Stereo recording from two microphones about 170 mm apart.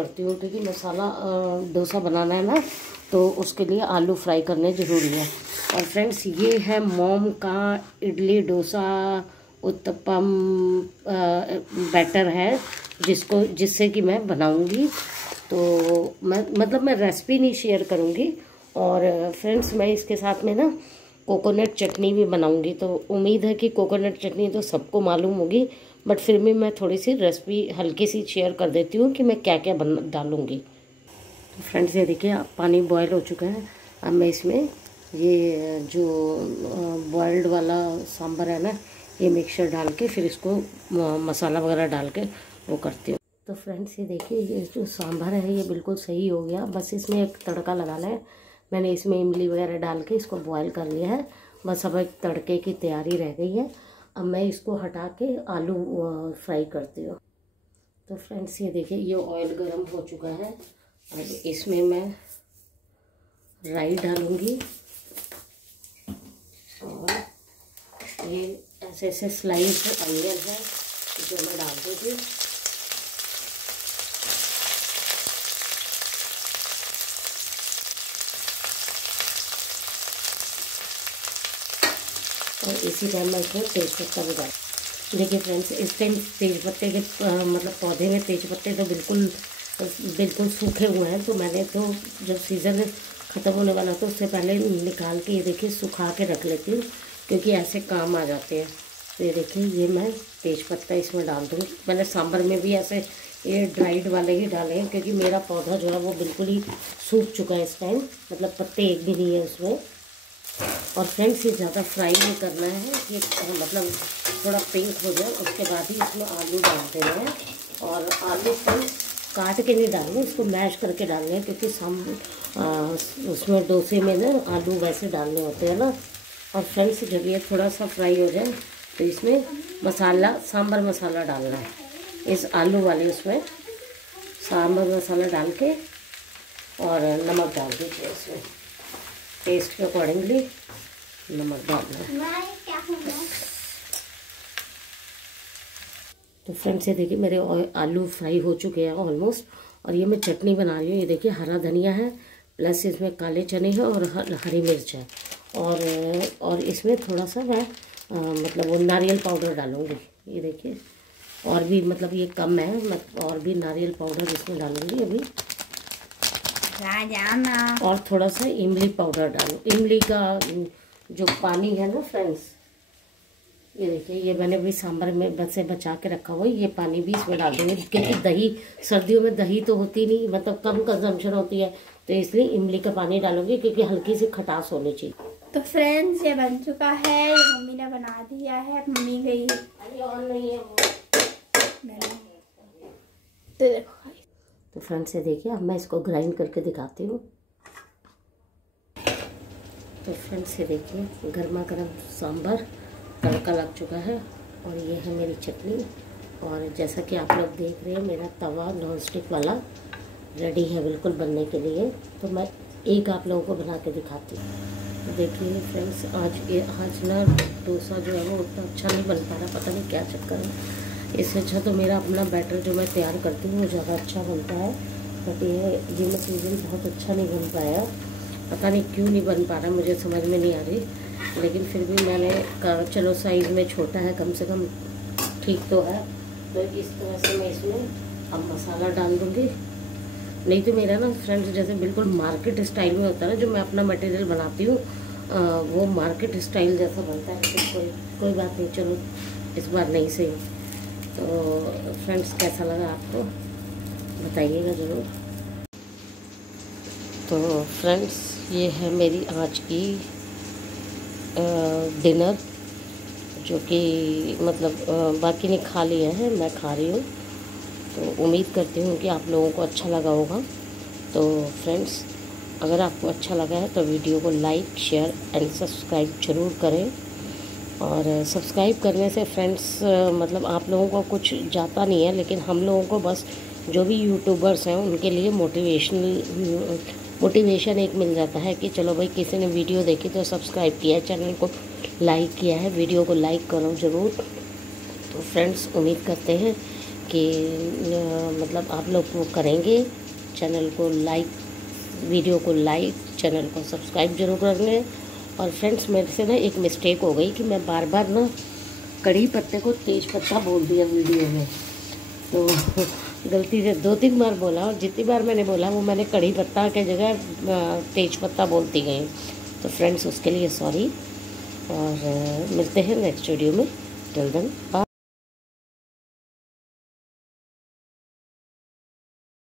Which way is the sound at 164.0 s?
35° right (ahead or behind).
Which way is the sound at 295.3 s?
Centre (ahead or behind).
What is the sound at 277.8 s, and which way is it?
A woman's voice, centre (ahead or behind).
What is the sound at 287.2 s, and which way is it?
Speech, centre (ahead or behind).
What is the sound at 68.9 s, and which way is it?
Speech, 75° right (ahead or behind).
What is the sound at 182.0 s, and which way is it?
A woman's voice, 45° right (ahead or behind).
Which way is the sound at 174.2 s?
55° right (ahead or behind).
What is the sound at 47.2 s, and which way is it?
Speech, 15° right (ahead or behind).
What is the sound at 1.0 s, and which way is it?
Speech, 20° right (ahead or behind).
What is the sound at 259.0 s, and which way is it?
A woman's voice, centre (ahead or behind).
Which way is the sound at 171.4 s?
65° right (ahead or behind).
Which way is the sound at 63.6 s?
70° right (ahead or behind).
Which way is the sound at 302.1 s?
10° left (ahead or behind).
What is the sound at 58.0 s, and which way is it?
Speech, 15° right (ahead or behind).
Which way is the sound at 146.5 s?
40° right (ahead or behind).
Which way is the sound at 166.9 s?
60° left (ahead or behind).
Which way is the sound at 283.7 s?
10° left (ahead or behind).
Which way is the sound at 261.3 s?
Centre (ahead or behind).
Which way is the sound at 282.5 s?
5° right (ahead or behind).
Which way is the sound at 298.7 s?
5° left (ahead or behind).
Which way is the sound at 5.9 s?
10° right (ahead or behind).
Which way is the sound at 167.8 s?
50° right (ahead or behind).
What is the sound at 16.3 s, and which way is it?
Speech, 15° right (ahead or behind).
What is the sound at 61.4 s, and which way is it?
Speech, 75° right (ahead or behind).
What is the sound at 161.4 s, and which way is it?
Speech, 60° right (ahead or behind).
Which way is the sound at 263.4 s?
Centre (ahead or behind).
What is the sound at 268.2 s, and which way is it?
A woman's voice, centre (ahead or behind).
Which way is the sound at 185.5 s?
55° right (ahead or behind).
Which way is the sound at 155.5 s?
45° right (ahead or behind).